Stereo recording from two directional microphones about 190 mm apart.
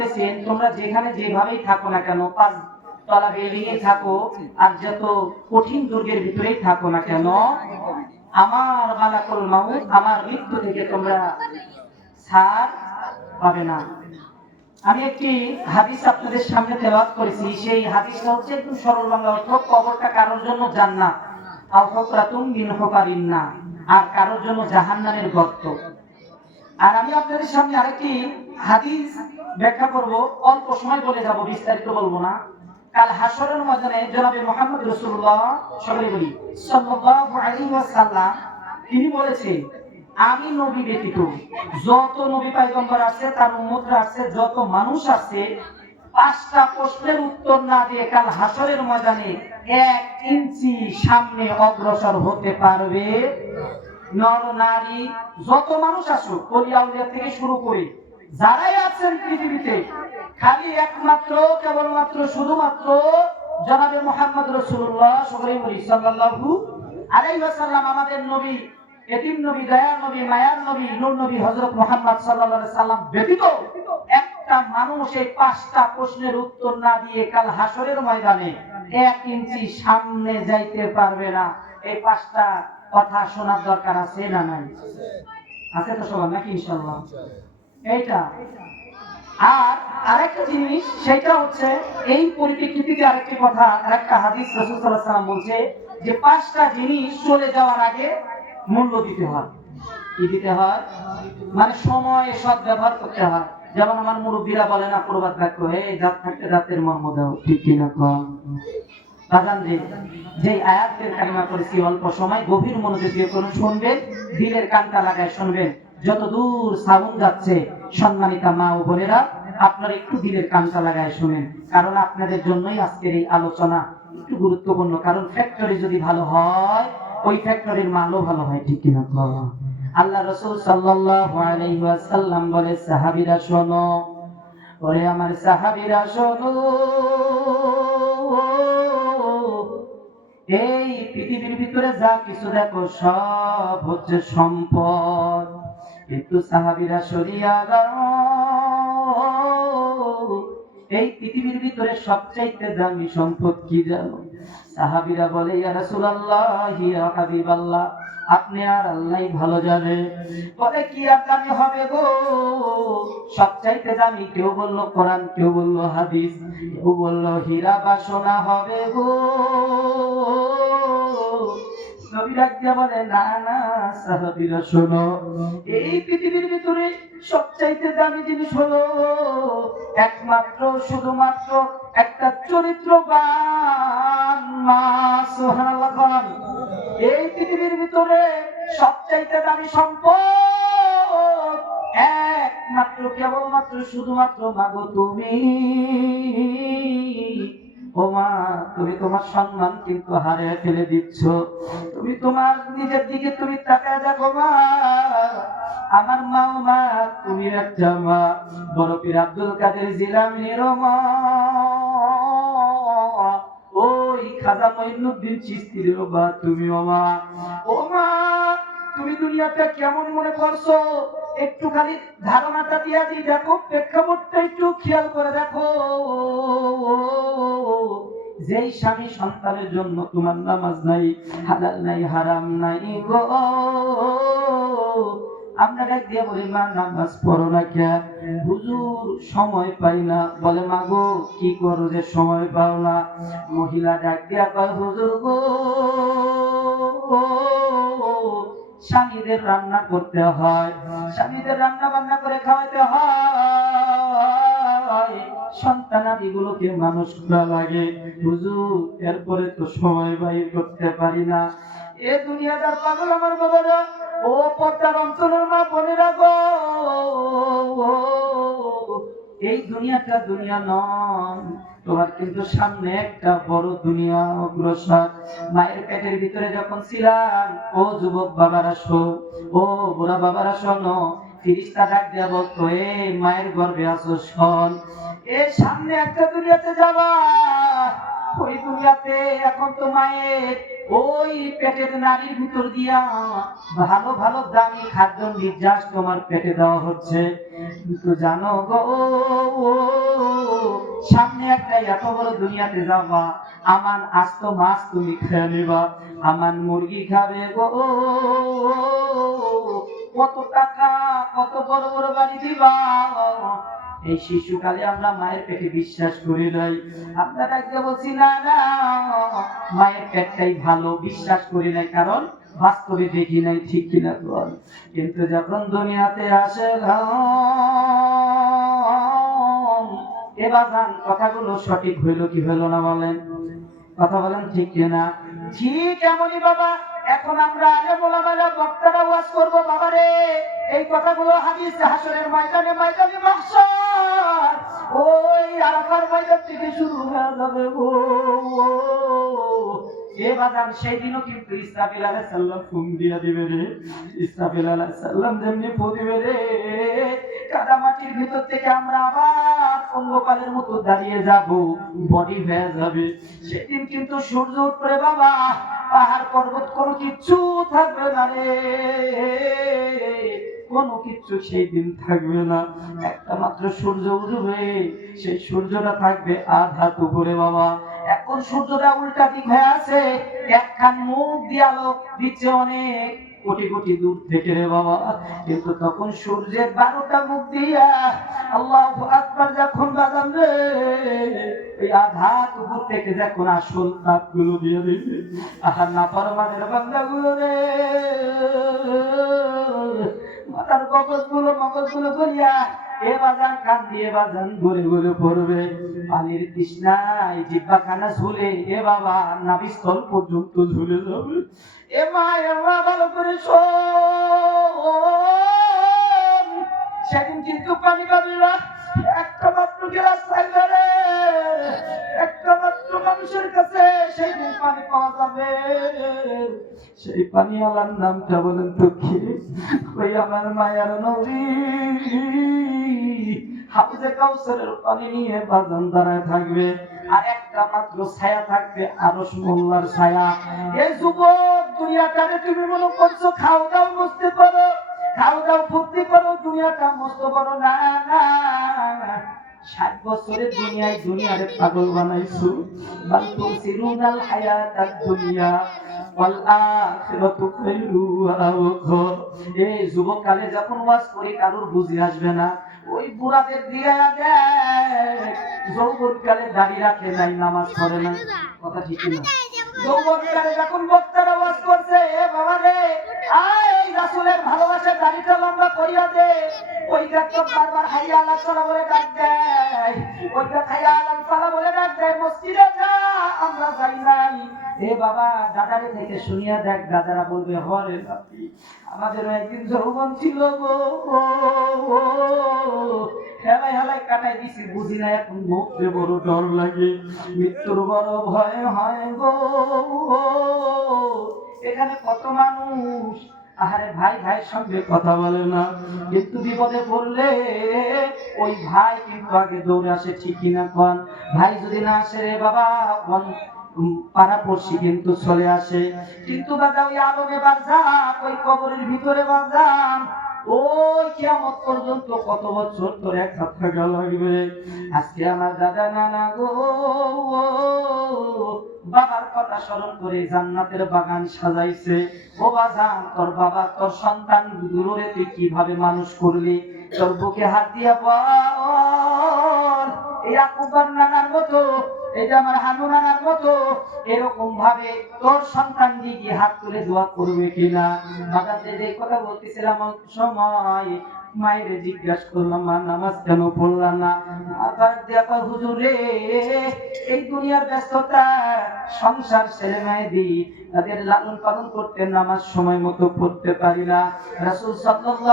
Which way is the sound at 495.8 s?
20° left (ahead or behind).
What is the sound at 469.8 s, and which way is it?
Speech, 20° left (ahead or behind).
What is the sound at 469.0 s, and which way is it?
Children playing, 90° left.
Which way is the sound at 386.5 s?
20° left (ahead or behind).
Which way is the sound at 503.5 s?
20° left (ahead or behind).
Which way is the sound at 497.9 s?
20° left (ahead or behind).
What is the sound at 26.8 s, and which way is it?
A woman's voice, 20° left (ahead or behind).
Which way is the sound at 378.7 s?
20° left (ahead or behind).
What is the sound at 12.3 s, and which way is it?
A man's voice, 20° left (ahead or behind).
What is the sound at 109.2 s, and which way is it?
A man's voice, 20° left (ahead or behind).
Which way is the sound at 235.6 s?
20° left (ahead or behind).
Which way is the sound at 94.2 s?
20° left (ahead or behind).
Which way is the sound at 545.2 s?
20° left (ahead or behind).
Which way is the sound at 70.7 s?
20° left (ahead or behind).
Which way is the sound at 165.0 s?
20° left (ahead or behind).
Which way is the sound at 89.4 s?
20° left (ahead or behind).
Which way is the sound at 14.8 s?
20° left (ahead or behind).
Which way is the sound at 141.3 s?
20° left (ahead or behind).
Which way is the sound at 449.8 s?
20° left (ahead or behind).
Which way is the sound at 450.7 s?
20° left (ahead or behind).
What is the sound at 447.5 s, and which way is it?
Music, 20° left (ahead or behind).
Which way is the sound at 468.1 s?
75° left (ahead or behind).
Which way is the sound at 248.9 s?
20° left (ahead or behind).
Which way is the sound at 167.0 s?
20° left (ahead or behind).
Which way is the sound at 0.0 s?
20° left (ahead or behind).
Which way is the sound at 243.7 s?
20° left (ahead or behind).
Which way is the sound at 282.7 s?
20° left (ahead or behind).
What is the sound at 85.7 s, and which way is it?
A woman's voice, 20° left (ahead or behind).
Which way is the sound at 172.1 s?
20° left (ahead or behind).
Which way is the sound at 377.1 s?
20° left (ahead or behind).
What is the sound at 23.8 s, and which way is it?
Speech, 20° left (ahead or behind).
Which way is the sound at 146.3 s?
20° left (ahead or behind).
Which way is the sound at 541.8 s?
20° left (ahead or behind).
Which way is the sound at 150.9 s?
20° left (ahead or behind).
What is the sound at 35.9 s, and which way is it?
Speech, 20° left (ahead or behind).